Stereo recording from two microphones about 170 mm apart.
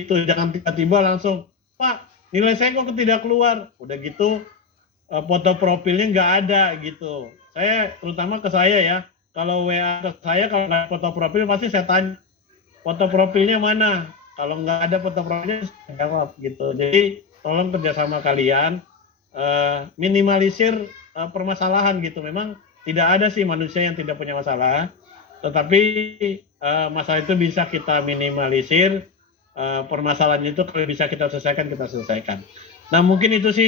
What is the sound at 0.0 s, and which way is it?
Speech, 45° right (ahead or behind).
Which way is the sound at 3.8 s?
45° right (ahead or behind).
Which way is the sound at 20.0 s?
45° right (ahead or behind).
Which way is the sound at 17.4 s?
45° right (ahead or behind).